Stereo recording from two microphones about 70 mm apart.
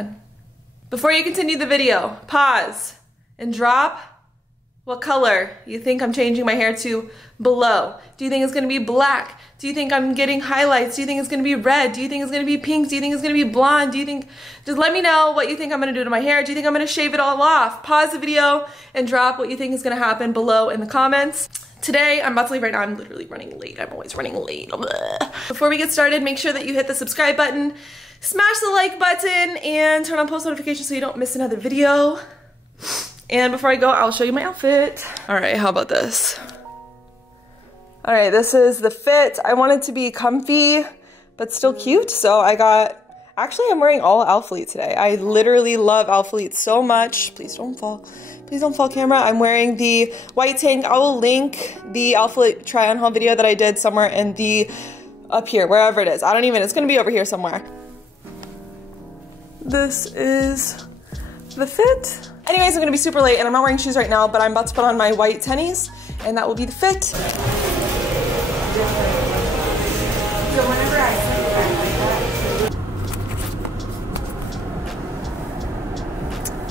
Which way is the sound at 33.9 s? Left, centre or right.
Right.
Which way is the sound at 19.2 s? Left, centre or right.
Centre.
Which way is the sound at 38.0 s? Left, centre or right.
Left.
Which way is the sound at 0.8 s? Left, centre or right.
Centre.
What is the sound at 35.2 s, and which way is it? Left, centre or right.
A woman's voice, centre.